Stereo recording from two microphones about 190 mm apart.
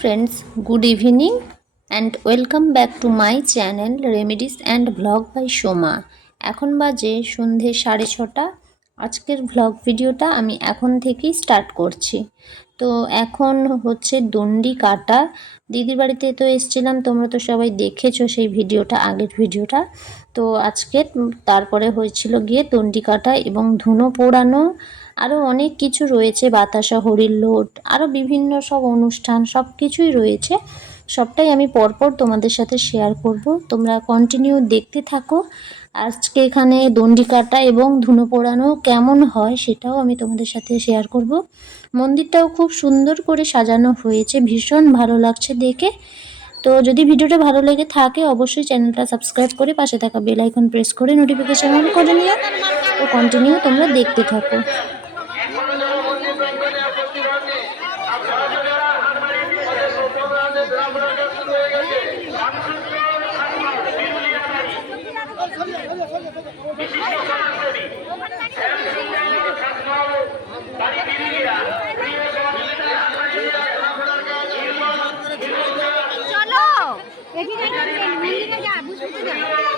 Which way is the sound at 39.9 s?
25° right (ahead or behind).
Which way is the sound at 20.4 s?
20° right (ahead or behind).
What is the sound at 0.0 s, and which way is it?
A woman's voice, 25° right (ahead or behind).